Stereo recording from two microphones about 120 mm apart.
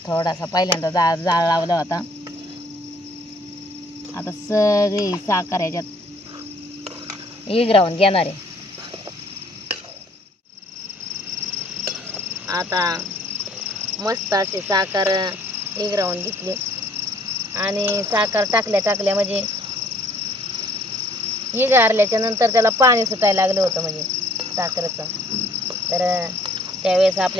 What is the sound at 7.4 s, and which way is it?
Speech, 50° left (ahead or behind).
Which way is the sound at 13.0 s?
Centre (ahead or behind).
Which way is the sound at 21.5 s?
20° right (ahead or behind).